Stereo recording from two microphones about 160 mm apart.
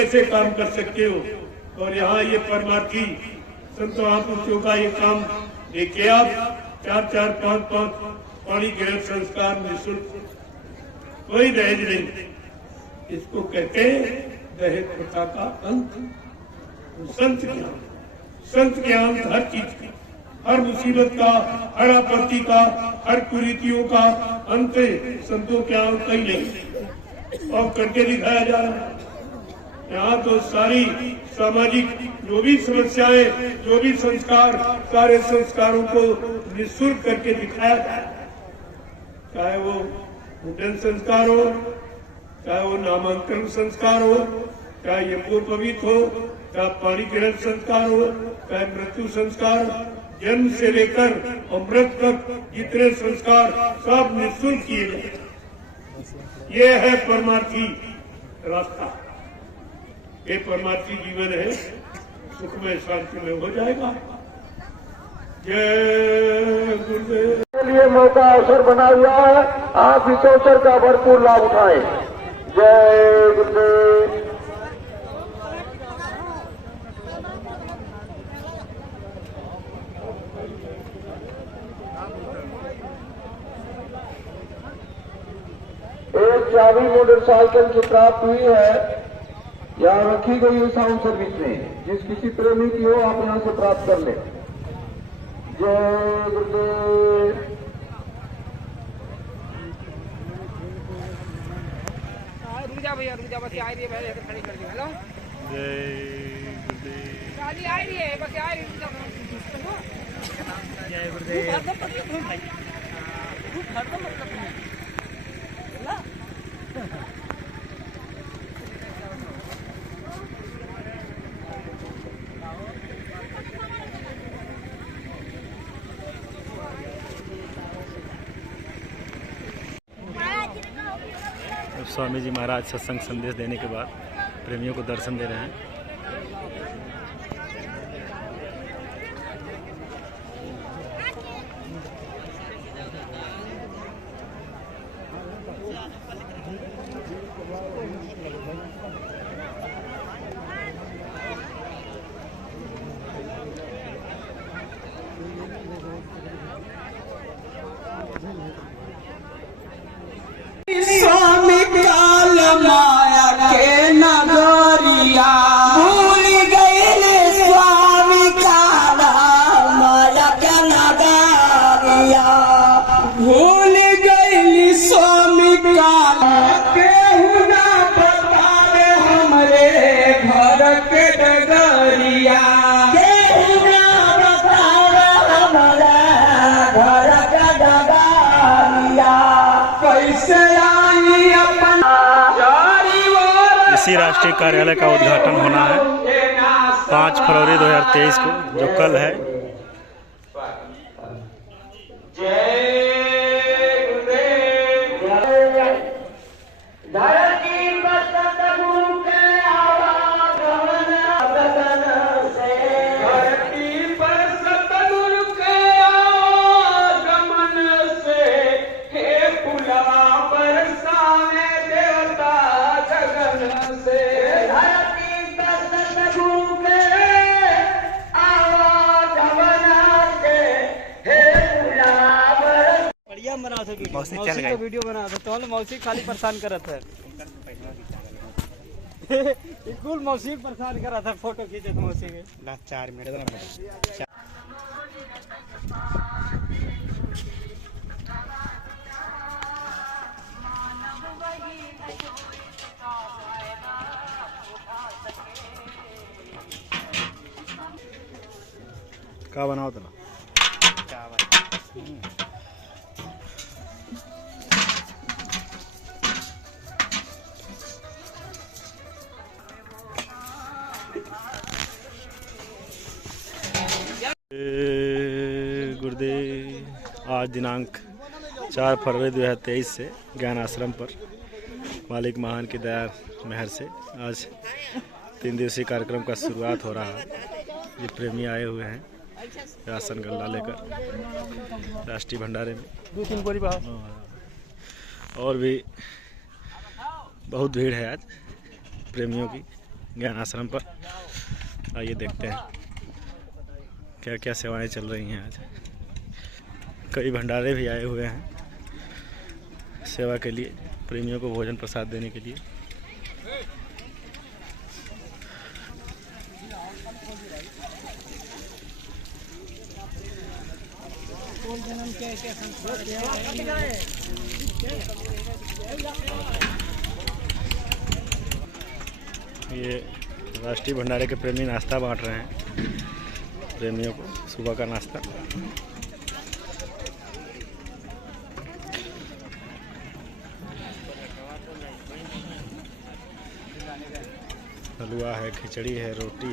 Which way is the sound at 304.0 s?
10° left (ahead or behind).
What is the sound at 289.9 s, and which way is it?
Speech, 10° right (ahead or behind).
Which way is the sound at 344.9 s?
Centre (ahead or behind).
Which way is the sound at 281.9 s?
Centre (ahead or behind).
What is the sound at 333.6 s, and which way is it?
Speech, 5° left (ahead or behind).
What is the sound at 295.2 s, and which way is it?
Speech, centre (ahead or behind).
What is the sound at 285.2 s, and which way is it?
Speech, centre (ahead or behind).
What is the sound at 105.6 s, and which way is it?
Speech, centre (ahead or behind).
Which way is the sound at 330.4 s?
15° left (ahead or behind).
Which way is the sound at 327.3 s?
90° left.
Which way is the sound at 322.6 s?
50° right (ahead or behind).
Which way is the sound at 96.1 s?
40° right (ahead or behind).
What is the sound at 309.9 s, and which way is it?
Speech, 20° left (ahead or behind).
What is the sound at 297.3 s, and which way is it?
Speech, 15° left (ahead or behind).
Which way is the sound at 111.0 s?
25° left (ahead or behind).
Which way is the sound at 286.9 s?
85° left.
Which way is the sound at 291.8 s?
5° right (ahead or behind).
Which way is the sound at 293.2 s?
10° left (ahead or behind).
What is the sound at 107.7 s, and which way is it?
Speech, centre (ahead or behind).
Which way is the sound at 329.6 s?
Centre (ahead or behind).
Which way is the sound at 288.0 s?
Centre (ahead or behind).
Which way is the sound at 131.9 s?
25° left (ahead or behind).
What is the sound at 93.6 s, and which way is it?
A man's voice, 30° right (ahead or behind).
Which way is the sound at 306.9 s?
Centre (ahead or behind).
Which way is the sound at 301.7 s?
Centre (ahead or behind).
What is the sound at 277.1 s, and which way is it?
Speech, 10° left (ahead or behind).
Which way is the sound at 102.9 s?
40° left (ahead or behind).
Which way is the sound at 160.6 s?
55° right (ahead or behind).